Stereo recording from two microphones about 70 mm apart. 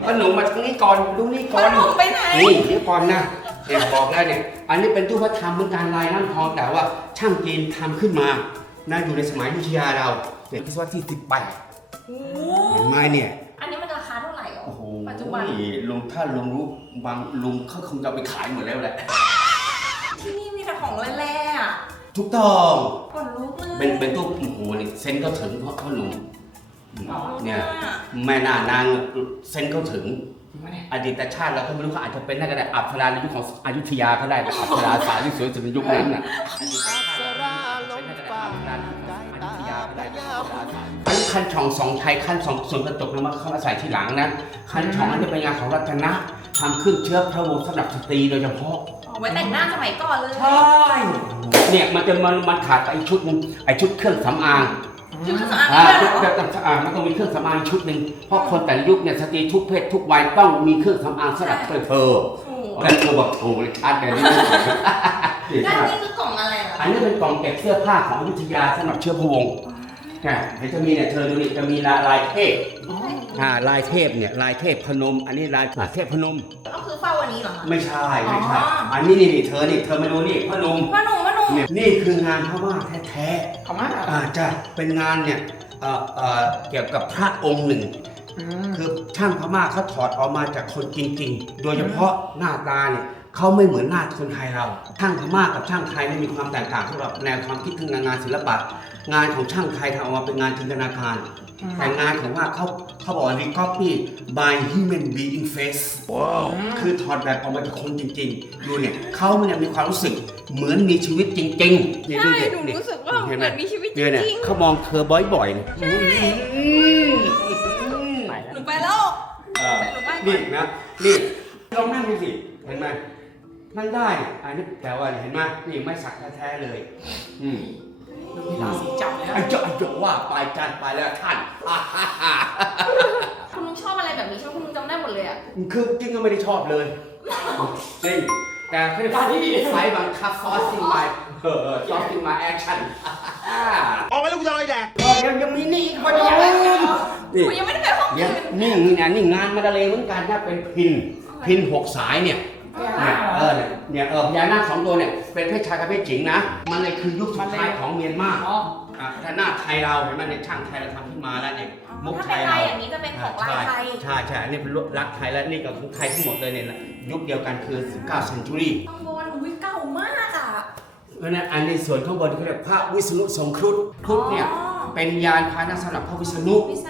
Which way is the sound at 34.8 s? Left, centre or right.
Centre.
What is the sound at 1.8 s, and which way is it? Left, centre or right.
Speech, centre.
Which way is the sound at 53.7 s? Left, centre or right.
Right.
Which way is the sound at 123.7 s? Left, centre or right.
Right.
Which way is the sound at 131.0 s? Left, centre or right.
Right.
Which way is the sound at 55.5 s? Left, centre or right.
Centre.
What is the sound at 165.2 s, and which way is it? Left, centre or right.
A man's voice, centre.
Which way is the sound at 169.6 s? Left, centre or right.
Right.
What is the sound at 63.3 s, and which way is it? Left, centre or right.
Speech, centre.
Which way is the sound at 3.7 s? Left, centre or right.
Centre.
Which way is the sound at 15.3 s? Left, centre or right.
Centre.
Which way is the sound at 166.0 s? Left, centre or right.
Centre.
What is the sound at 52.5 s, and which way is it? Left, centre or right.
Speech, centre.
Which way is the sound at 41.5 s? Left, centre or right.
Right.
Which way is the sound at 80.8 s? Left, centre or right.
Centre.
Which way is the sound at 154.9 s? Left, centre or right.
Centre.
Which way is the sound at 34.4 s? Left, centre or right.
Centre.